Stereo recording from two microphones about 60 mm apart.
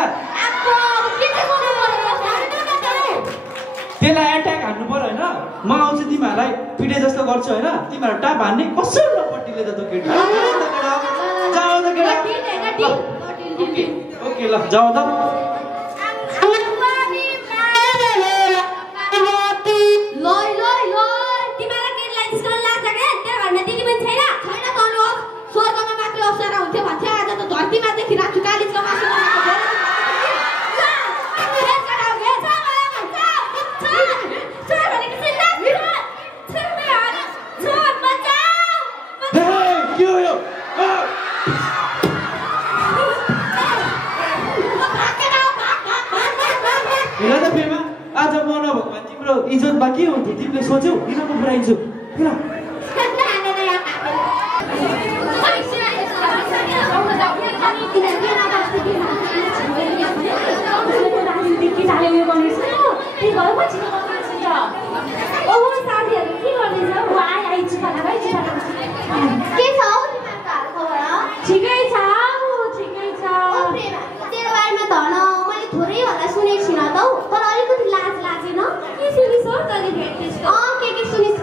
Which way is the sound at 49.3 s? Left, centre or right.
Centre.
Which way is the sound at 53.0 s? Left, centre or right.
Left.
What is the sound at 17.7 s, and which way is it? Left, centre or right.
Music, centre.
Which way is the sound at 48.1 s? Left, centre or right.
Centre.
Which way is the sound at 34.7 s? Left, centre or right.
Centre.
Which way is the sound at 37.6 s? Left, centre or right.
Left.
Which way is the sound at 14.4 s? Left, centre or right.
Right.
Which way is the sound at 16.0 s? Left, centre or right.
Centre.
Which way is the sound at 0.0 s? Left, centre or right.
Right.